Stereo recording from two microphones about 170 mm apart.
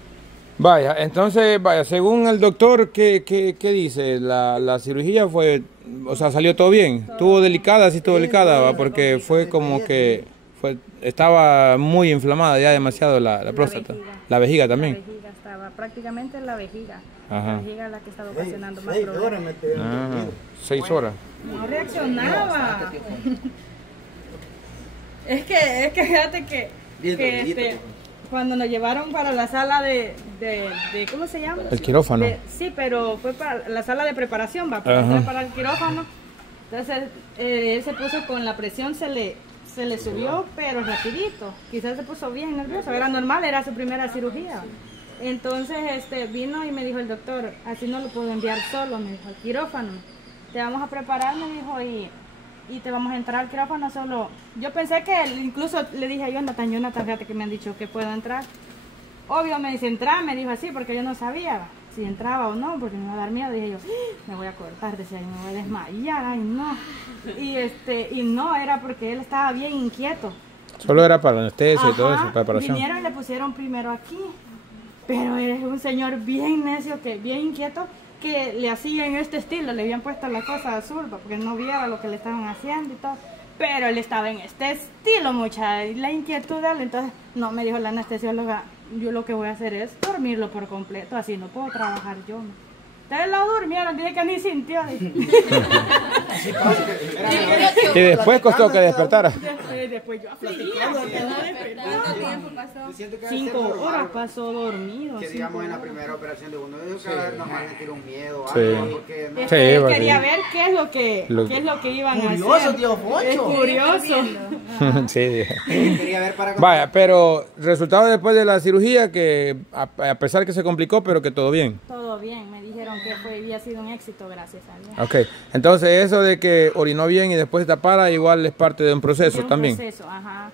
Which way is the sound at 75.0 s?
20° right (ahead or behind).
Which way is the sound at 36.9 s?
25° right (ahead or behind).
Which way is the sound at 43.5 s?
10° right (ahead or behind).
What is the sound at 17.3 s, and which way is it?
Speech, 40° right (ahead or behind).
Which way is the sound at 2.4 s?
40° right (ahead or behind).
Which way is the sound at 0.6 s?
5° right (ahead or behind).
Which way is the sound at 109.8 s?
45° right (ahead or behind).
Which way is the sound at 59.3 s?
10° right (ahead or behind).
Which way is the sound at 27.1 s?
65° right (ahead or behind).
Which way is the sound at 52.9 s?
20° right (ahead or behind).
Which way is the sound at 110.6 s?
30° right (ahead or behind).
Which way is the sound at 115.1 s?
15° right (ahead or behind).